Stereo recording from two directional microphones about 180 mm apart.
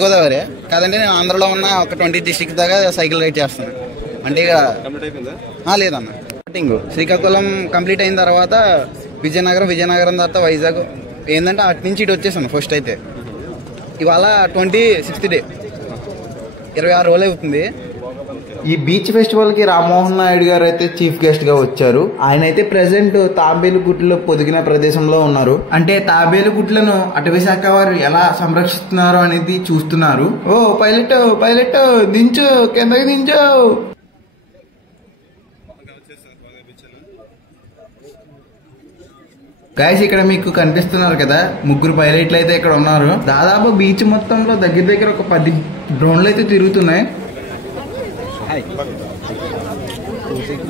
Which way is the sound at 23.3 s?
45° left (ahead or behind).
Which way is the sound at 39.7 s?
65° left (ahead or behind).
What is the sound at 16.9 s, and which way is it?
Speech, 55° right (ahead or behind).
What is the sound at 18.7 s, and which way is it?
Speech, 10° left (ahead or behind).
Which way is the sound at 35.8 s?
85° left.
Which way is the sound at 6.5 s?
60° right (ahead or behind).